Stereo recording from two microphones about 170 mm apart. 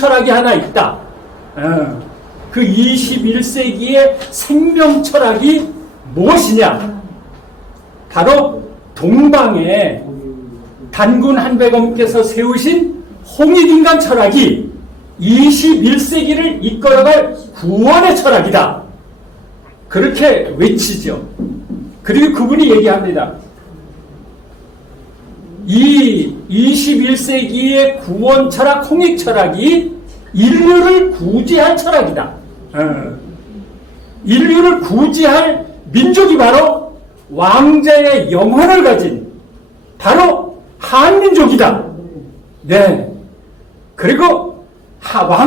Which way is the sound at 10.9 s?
20° right (ahead or behind).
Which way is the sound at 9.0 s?
20° right (ahead or behind).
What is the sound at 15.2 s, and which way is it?
A man's voice, 20° right (ahead or behind).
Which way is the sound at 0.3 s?
20° right (ahead or behind).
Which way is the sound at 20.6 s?
20° right (ahead or behind).